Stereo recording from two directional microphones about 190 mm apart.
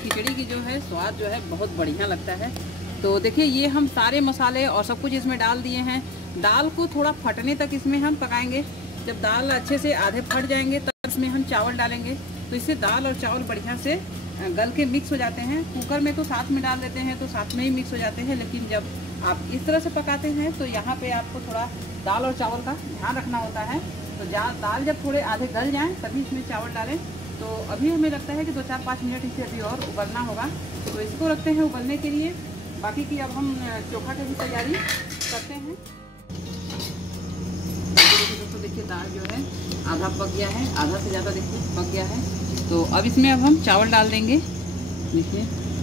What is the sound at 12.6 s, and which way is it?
Speech, 60° left (ahead or behind).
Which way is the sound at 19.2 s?
55° left (ahead or behind).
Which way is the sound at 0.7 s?
60° left (ahead or behind).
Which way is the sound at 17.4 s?
60° left (ahead or behind).